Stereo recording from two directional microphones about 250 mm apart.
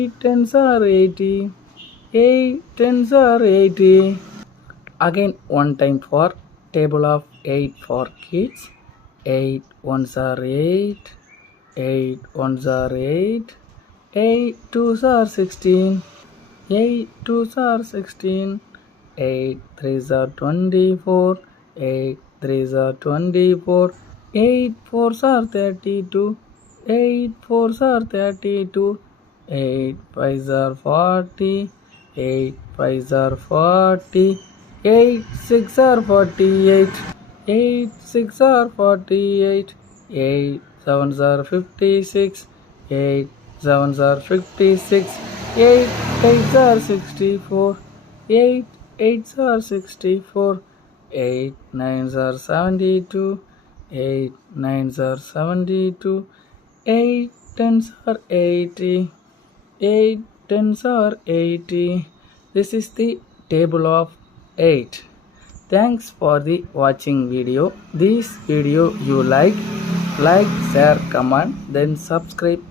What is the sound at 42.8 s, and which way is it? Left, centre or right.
Speech, centre.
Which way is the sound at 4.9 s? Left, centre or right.
Centre.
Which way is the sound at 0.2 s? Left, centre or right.
Centre.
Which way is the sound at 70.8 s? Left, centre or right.
Centre.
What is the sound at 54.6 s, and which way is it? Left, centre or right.
Speech, centre.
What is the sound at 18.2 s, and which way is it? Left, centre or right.
Mantra, centre.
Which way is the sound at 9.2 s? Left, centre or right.
Centre.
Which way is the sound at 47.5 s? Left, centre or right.
Centre.